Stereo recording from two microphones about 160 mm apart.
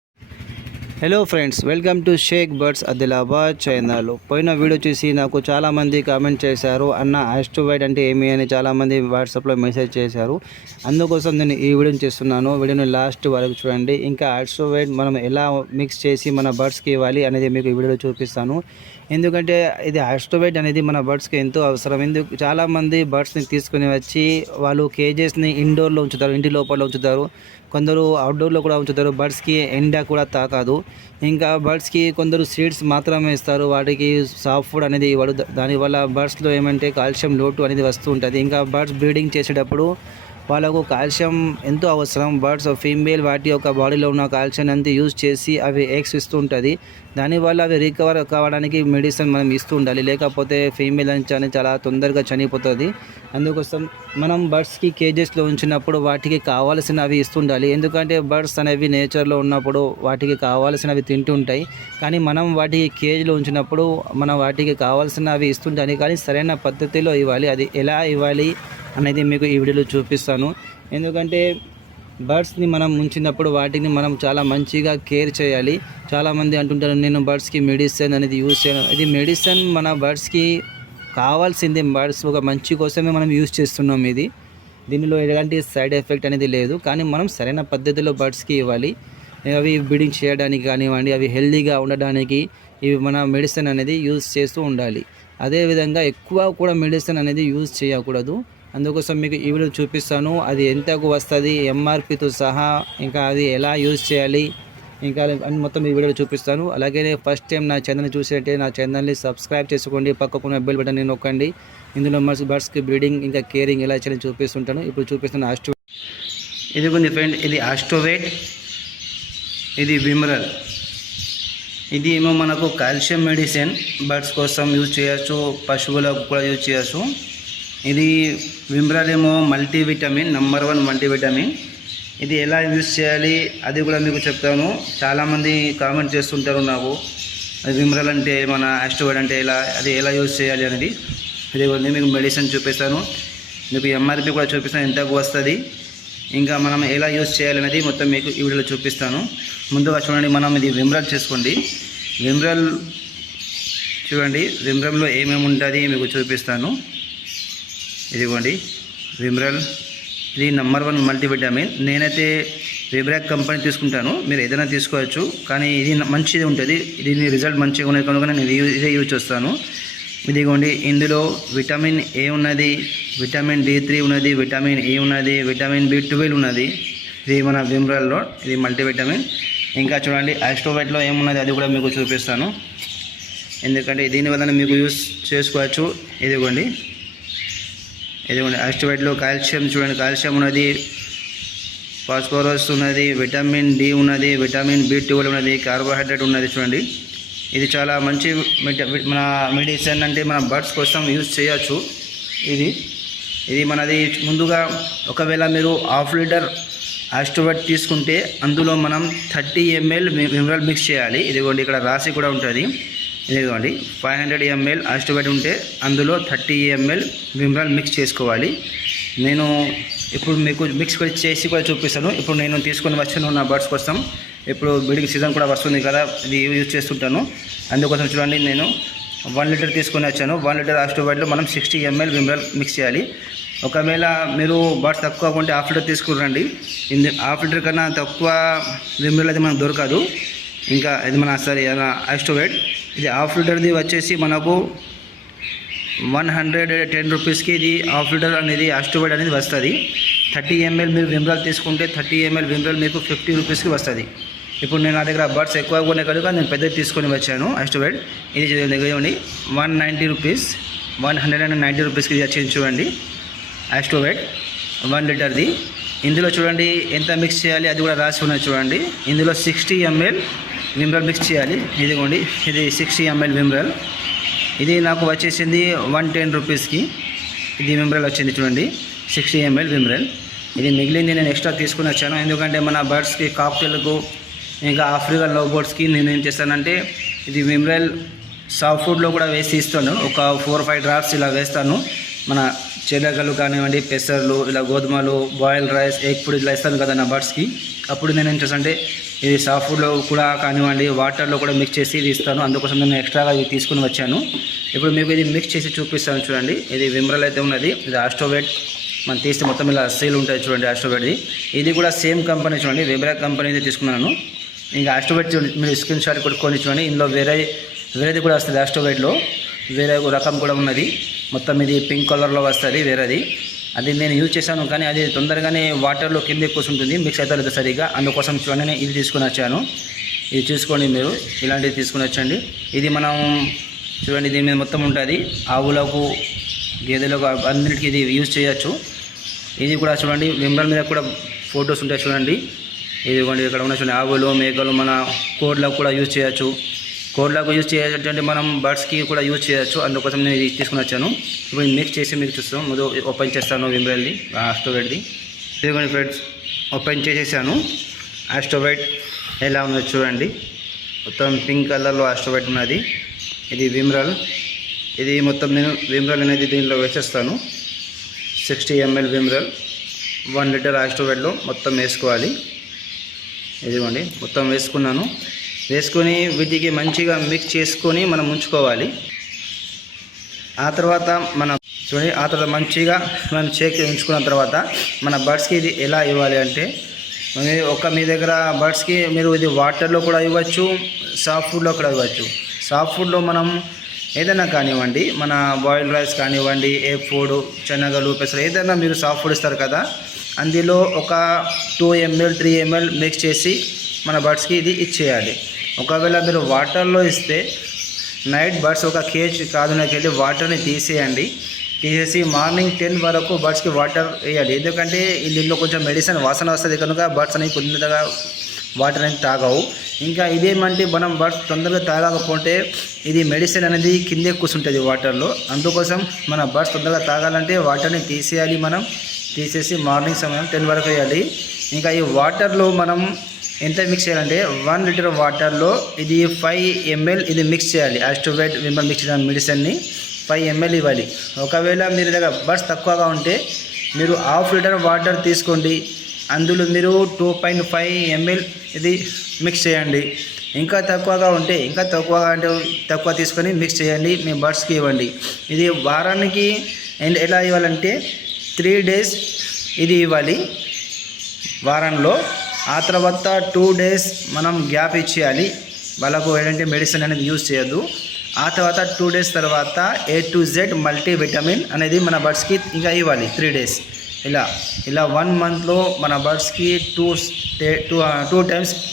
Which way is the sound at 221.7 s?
15° left (ahead or behind).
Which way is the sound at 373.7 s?
5° left (ahead or behind).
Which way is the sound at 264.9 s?
5° right (ahead or behind).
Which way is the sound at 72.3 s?
45° right (ahead or behind).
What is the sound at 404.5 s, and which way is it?
A man's voice, centre (ahead or behind).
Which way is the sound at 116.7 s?
5° left (ahead or behind).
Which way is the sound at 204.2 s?
15° left (ahead or behind).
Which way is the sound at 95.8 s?
60° right (ahead or behind).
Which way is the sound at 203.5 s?
Centre (ahead or behind).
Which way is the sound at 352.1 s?
15° left (ahead or behind).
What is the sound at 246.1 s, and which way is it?
A man's voice, 10° right (ahead or behind).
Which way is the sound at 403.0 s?
Centre (ahead or behind).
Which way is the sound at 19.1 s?
60° right (ahead or behind).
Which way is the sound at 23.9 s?
60° right (ahead or behind).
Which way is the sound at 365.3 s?
10° left (ahead or behind).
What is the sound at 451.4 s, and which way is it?
A man's voice, centre (ahead or behind).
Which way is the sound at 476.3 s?
5° right (ahead or behind).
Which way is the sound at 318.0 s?
15° left (ahead or behind).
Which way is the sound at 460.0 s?
10° left (ahead or behind).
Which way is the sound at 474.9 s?
10° left (ahead or behind).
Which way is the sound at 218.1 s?
5° left (ahead or behind).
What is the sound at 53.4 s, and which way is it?
Speech, 45° right (ahead or behind).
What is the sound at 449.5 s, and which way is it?
A man's voice, centre (ahead or behind).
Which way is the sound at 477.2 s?
Centre (ahead or behind).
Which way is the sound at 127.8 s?
5° left (ahead or behind).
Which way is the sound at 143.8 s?
5° left (ahead or behind).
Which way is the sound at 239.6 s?
Centre (ahead or behind).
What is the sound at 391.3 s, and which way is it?
Speech, 10° left (ahead or behind).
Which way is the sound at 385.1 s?
5° left (ahead or behind).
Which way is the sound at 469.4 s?
20° left (ahead or behind).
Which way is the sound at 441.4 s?
20° left (ahead or behind).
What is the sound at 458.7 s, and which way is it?
A man's voice, 10° left (ahead or behind).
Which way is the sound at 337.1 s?
20° left (ahead or behind).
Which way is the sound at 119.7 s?
5° left (ahead or behind).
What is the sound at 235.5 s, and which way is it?
A man's voice, 10° right (ahead or behind).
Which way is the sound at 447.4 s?
Centre (ahead or behind).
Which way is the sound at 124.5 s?
20° left (ahead or behind).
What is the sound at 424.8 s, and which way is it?
A man's voice, 10° left (ahead or behind).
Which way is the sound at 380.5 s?
10° left (ahead or behind).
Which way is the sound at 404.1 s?
15° left (ahead or behind).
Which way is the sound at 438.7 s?
20° left (ahead or behind).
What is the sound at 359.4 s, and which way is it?
A man's voice, centre (ahead or behind).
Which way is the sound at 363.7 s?
15° left (ahead or behind).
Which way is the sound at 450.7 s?
25° left (ahead or behind).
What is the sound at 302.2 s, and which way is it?
A man's voice, 10° left (ahead or behind).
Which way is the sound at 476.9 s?
15° left (ahead or behind).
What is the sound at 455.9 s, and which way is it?
Speech, 5° left (ahead or behind).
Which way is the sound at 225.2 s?
15° left (ahead or behind).